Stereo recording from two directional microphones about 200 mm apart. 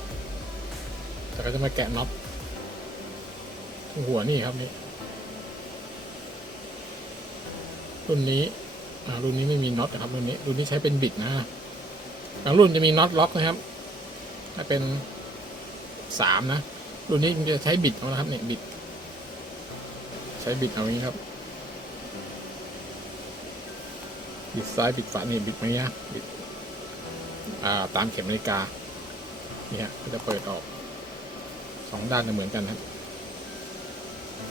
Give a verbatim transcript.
แต่ก็จะมาแกะน็อตหัวนี่ครับนี่รุ่นนี้อ่ารุ่นนี้ไม่มีน็อตนะครับรุ่นนี้รุ่นนี้ใช้เป็นบิดนะบางรุ่นจะมีน็อตล็อกนะครับถ้าเป็นสามนะรุ่นนี้มันจะใช้บิดเอานะครับเนี่ยบิดใช้บิดเอาอย่างนี้ครับบิดซ้ายบิดขวานี่บิดมาเนี้ยบิดอ่าตามเข็มนาฬิกาเนี่ยก็จะเปิดออกสองด้านจะเหมือนกันครับ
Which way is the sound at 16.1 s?
20° right (ahead or behind).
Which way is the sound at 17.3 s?
20° right (ahead or behind).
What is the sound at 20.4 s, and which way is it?
Speech, 15° right (ahead or behind).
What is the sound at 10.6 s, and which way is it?
Speech, 20° right (ahead or behind).